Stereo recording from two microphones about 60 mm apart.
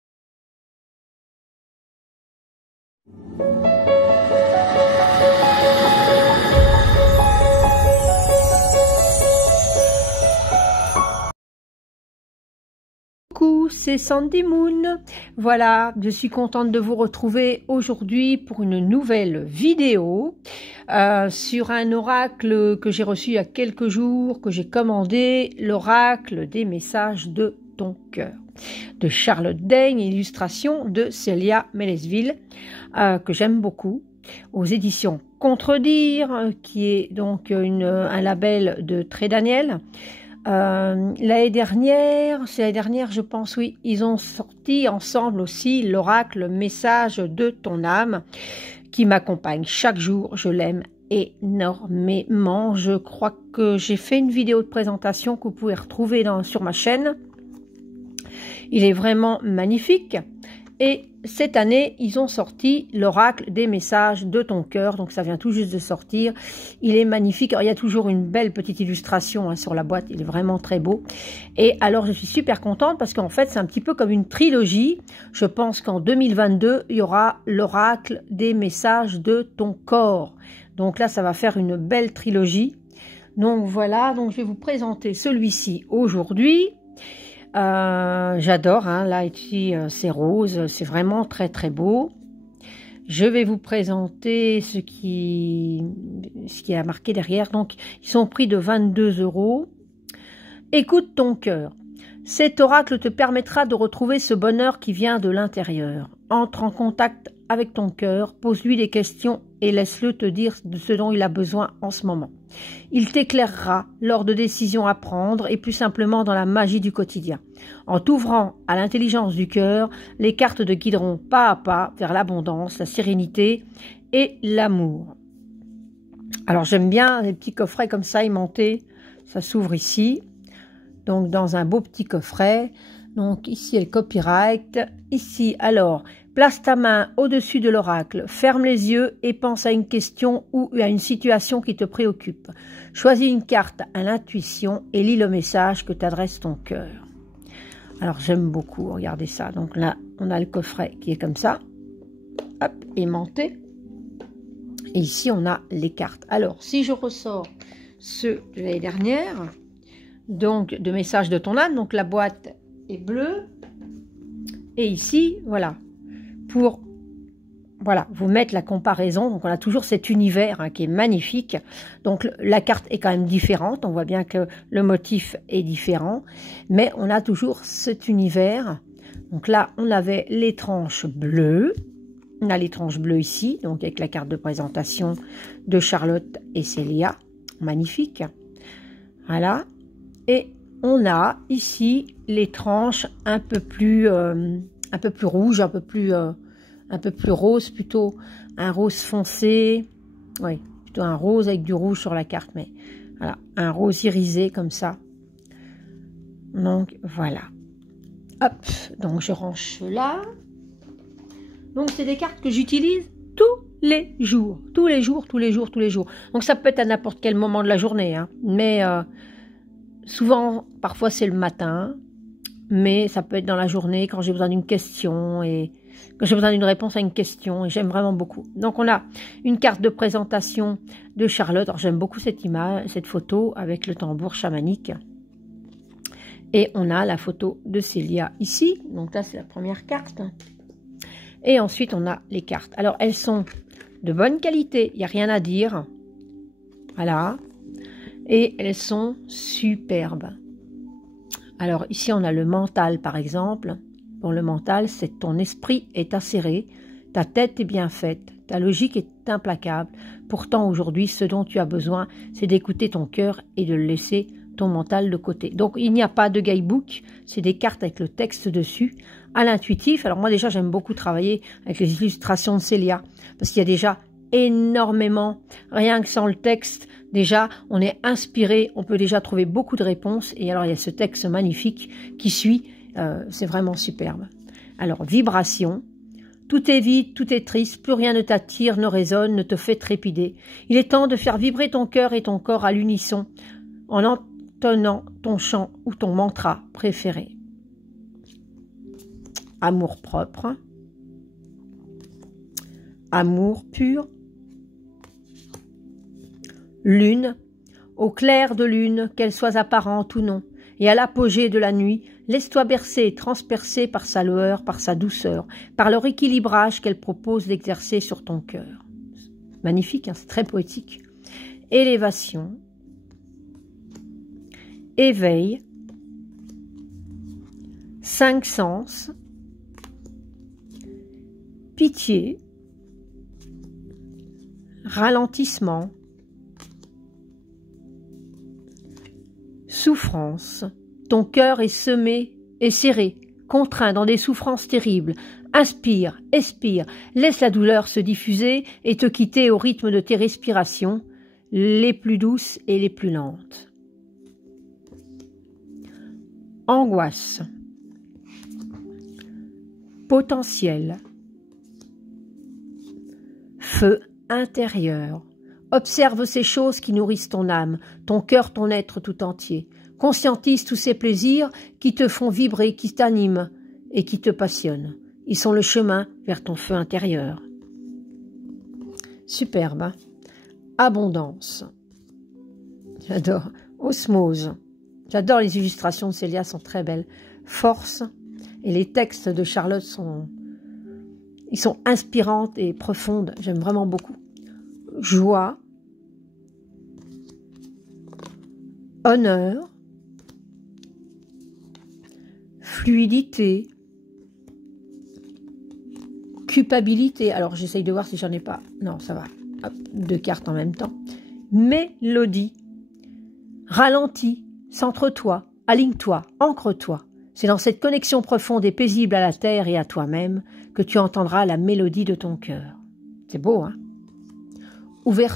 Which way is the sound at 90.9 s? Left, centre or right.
Left.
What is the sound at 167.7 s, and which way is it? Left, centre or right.
Speech, left.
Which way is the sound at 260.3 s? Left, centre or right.
Left.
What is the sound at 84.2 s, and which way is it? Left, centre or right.
Speech, centre.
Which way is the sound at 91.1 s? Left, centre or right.
Left.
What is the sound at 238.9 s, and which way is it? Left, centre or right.
Speech, centre.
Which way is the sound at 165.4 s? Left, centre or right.
Centre.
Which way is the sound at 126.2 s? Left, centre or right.
Left.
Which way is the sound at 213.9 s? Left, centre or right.
Left.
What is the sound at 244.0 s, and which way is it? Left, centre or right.
Speech, left.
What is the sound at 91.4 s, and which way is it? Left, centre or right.
Speech, centre.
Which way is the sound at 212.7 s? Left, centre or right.
Centre.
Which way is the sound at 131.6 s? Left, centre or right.
Left.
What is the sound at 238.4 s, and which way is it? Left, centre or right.
Speech, left.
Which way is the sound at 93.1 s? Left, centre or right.
Centre.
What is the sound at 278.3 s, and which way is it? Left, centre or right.
A woman's voice, left.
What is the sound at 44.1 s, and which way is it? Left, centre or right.
Speech, left.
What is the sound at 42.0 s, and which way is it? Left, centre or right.
Speech, centre.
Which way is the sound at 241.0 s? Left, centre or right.
Left.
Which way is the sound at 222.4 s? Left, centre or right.
Left.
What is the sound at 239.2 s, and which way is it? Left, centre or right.
A woman's voice, left.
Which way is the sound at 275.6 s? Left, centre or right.
Left.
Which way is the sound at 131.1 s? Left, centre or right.
Left.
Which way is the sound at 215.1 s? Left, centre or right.
Centre.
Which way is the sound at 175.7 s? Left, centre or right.
Left.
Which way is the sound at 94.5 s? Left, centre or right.
Left.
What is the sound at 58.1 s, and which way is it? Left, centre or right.
A woman's voice, left.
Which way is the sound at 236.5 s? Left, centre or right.
Left.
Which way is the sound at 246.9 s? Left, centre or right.
Left.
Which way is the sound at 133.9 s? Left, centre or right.
Left.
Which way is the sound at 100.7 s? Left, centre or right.
Left.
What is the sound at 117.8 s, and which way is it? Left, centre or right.
Speech, left.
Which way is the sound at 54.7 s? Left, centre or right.
Left.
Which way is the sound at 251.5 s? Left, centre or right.
Centre.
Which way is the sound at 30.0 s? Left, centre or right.
Centre.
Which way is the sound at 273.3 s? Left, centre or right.
Left.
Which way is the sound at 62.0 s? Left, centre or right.
Left.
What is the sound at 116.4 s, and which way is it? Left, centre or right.
Speech, left.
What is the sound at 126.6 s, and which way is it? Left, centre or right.
A woman's voice, left.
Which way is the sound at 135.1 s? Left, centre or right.
Left.